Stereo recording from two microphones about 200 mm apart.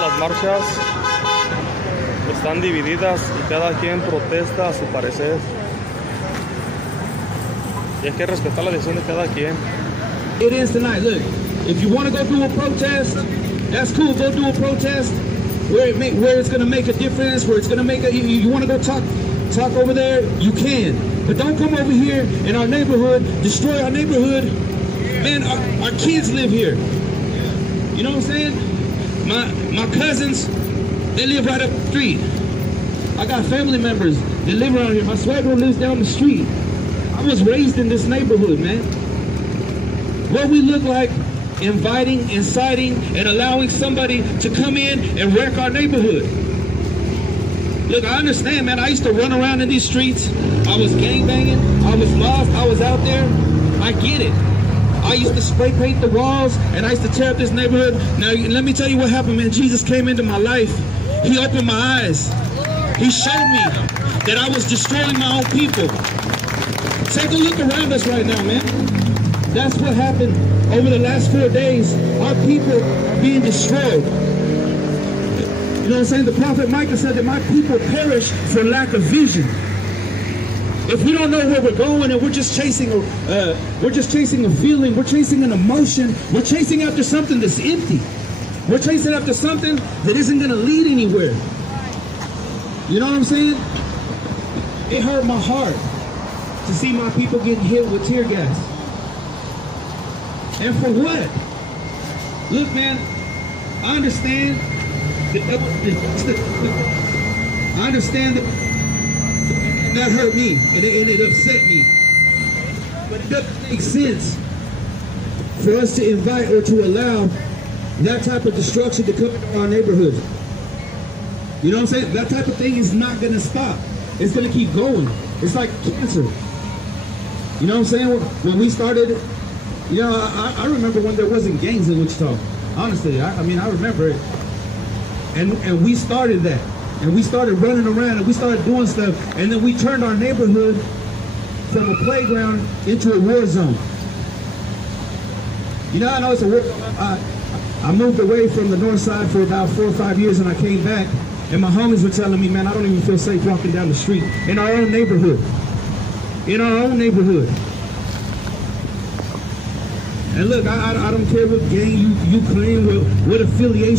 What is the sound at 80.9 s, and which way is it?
A man's voice, 5° right (ahead or behind).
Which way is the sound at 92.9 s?
20° right (ahead or behind).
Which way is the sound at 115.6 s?
50° right (ahead or behind).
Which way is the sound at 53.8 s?
5° right (ahead or behind).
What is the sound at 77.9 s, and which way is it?
A man's voice, 10° right (ahead or behind).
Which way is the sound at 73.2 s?
Centre (ahead or behind).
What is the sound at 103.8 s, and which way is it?
Speech, 40° right (ahead or behind).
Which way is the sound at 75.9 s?
Centre (ahead or behind).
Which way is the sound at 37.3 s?
5° right (ahead or behind).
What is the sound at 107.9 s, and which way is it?
Speech, 55° right (ahead or behind).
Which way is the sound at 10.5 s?
10° right (ahead or behind).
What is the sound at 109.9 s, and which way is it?
Speech, 65° right (ahead or behind).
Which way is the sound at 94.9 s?
30° right (ahead or behind).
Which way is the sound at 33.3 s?
5° right (ahead or behind).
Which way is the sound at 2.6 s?
5° right (ahead or behind).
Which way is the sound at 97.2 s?
25° right (ahead or behind).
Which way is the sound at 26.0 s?
Centre (ahead or behind).